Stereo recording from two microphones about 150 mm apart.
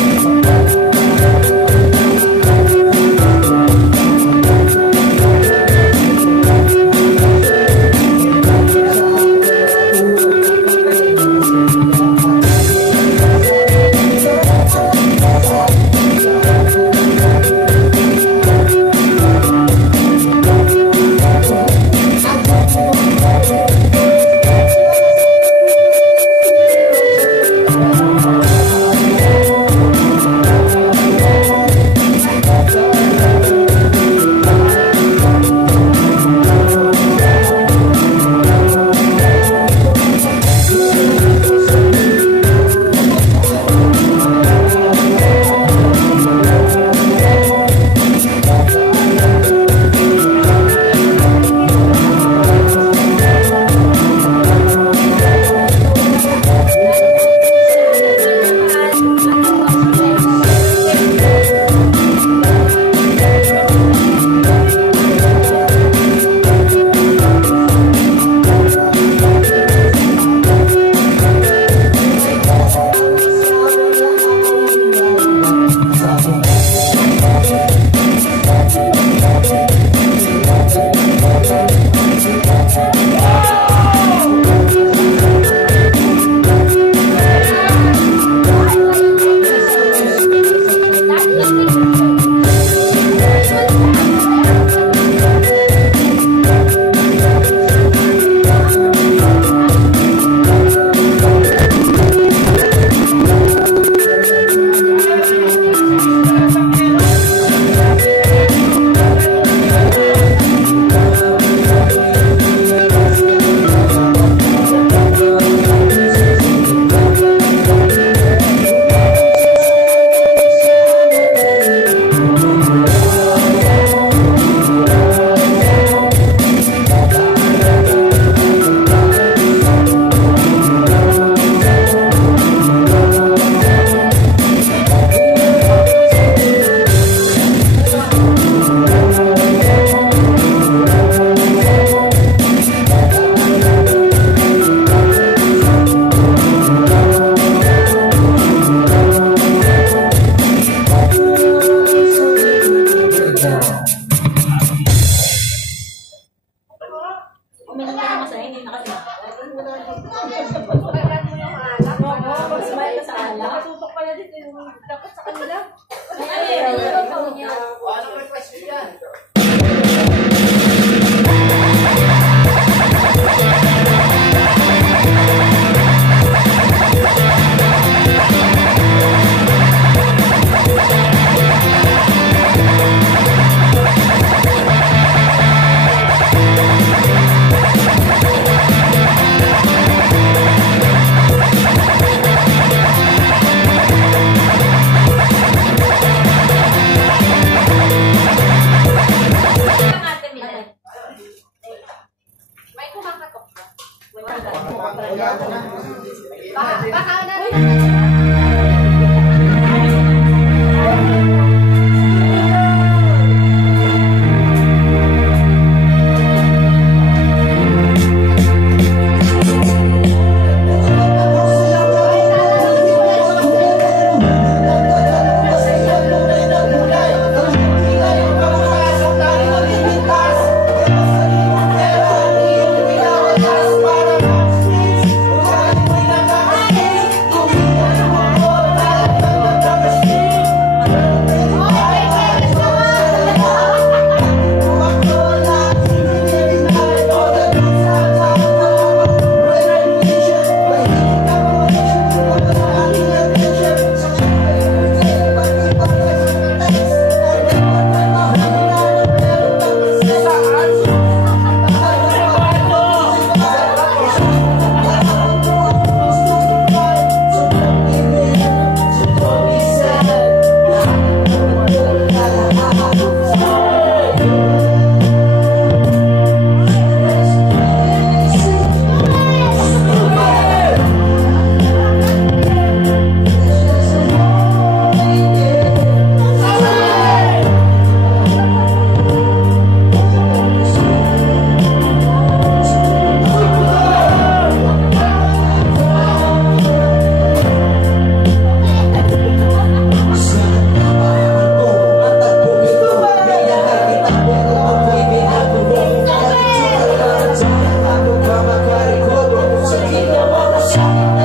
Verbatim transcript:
Uminom ka naman sa hindi na kasi. Kailan mo yung alak? Oo, mag-smile ka sa alak. Nakatutok pala dito. Dapat sa kanila. Ay, ay, ay. Anong request ko yan?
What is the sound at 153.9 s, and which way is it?
Music, 30° right (ahead or behind).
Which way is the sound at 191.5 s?
35° right (ahead or behind).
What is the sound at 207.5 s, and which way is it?
Music, 40° right (ahead or behind).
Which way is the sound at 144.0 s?
30° right (ahead or behind).